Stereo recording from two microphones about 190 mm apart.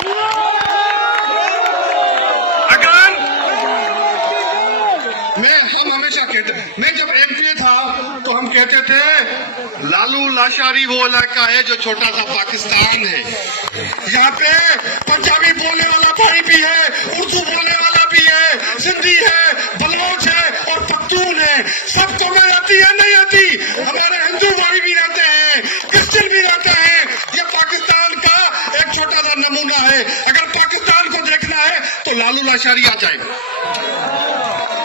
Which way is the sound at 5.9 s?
65° right (ahead or behind).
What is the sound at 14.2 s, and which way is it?
Speech, 45° left (ahead or behind).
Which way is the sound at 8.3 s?
25° right (ahead or behind).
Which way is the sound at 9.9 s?
20° right (ahead or behind).